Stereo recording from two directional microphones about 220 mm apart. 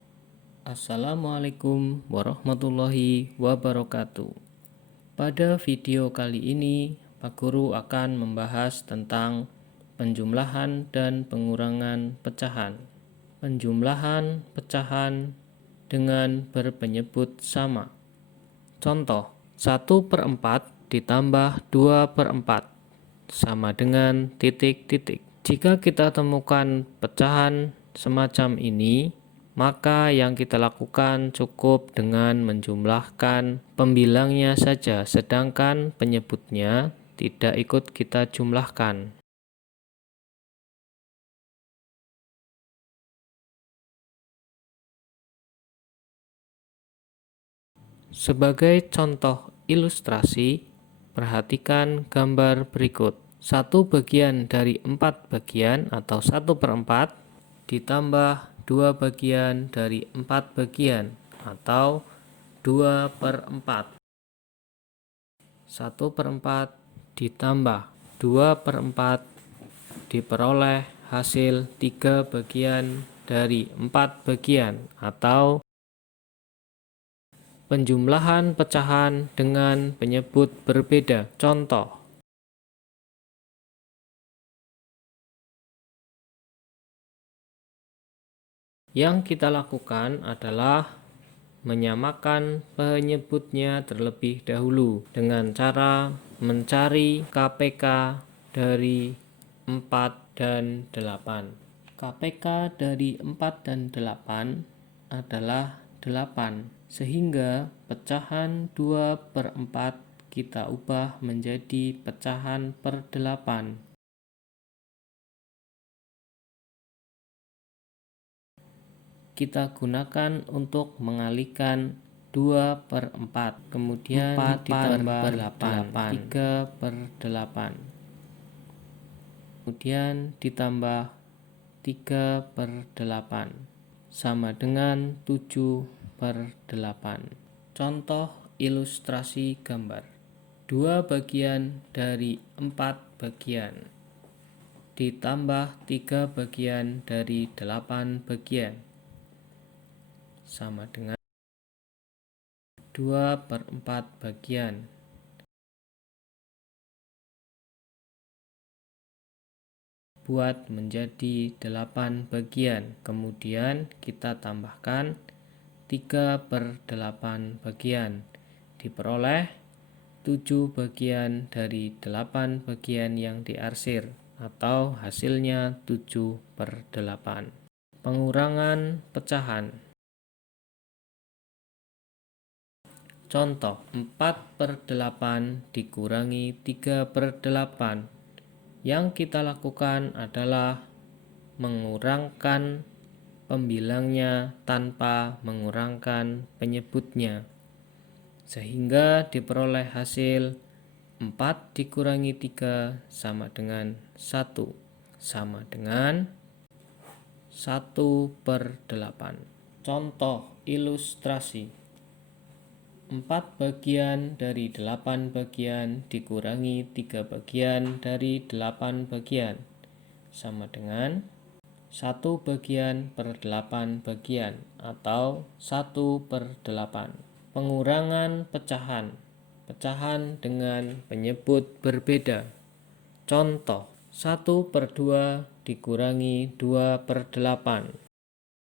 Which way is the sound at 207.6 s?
45° left (ahead or behind).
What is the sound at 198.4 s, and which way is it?
Speech, 45° left (ahead or behind).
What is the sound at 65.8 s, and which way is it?
Speech, 45° left (ahead or behind).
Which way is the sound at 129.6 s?
40° left (ahead or behind).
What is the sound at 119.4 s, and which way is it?
Speech, 40° left (ahead or behind).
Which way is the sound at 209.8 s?
30° left (ahead or behind).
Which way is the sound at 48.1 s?
45° left (ahead or behind).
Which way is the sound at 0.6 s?
30° left (ahead or behind).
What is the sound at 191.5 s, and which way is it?
Speech, 40° left (ahead or behind).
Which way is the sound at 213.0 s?
30° left (ahead or behind).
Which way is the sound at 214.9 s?
30° left (ahead or behind).